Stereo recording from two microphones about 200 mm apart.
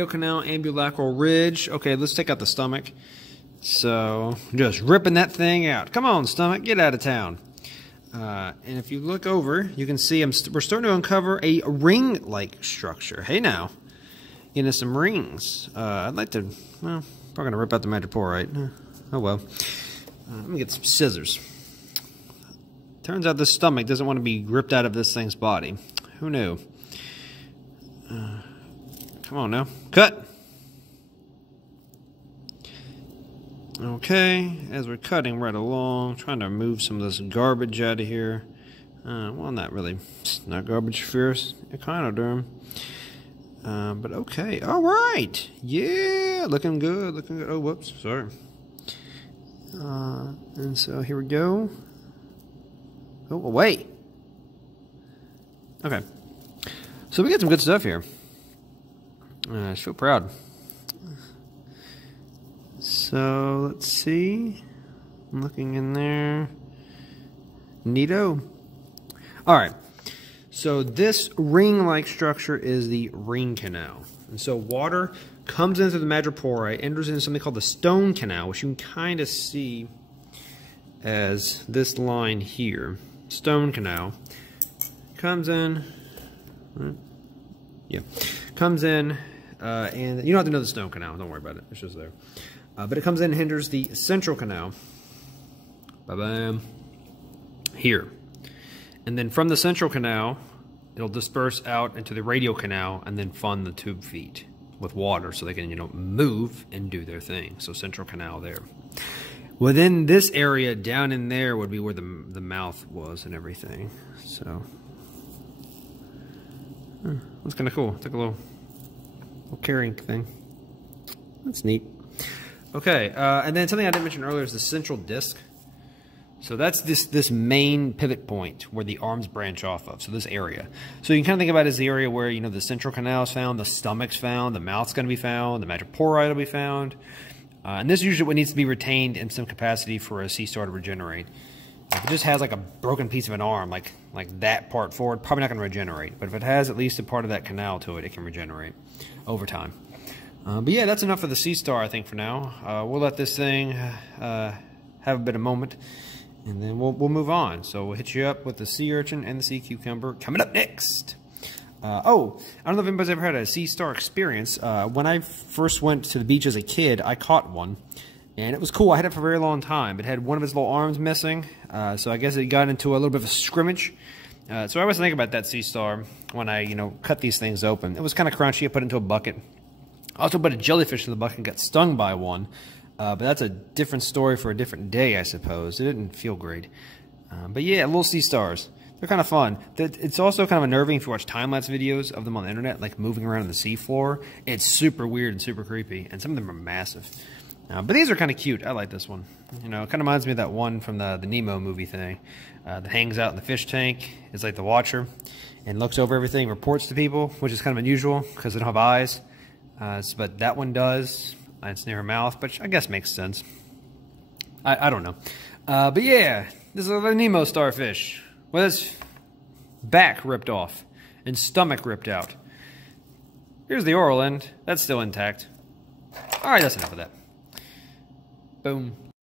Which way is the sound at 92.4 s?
5° right (ahead or behind).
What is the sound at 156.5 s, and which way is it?
Speech, 30° right (ahead or behind).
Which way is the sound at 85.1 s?
15° right (ahead or behind).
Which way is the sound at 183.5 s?
25° right (ahead or behind).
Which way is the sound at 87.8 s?
30° right (ahead or behind).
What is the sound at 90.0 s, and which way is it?
A man's voice, 15° right (ahead or behind).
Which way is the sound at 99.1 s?
Centre (ahead or behind).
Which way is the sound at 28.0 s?
Centre (ahead or behind).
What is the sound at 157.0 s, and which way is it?
Speech, 10° right (ahead or behind).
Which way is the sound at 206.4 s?
20° right (ahead or behind).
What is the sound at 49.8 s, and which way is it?
Speech, 5° left (ahead or behind).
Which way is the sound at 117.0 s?
5° right (ahead or behind).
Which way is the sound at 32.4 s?
5° left (ahead or behind).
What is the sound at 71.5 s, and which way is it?
A man's voice, 15° right (ahead or behind).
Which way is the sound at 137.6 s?
5° right (ahead or behind).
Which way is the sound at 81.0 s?
20° right (ahead or behind).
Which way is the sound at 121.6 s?
20° right (ahead or behind).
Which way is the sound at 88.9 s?
5° right (ahead or behind).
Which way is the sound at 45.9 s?
Centre (ahead or behind).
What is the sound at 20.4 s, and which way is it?
Speech, 20° right (ahead or behind).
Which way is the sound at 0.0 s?
15° right (ahead or behind).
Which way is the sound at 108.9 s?
15° right (ahead or behind).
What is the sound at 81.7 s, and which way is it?
A man's voice, 5° right (ahead or behind).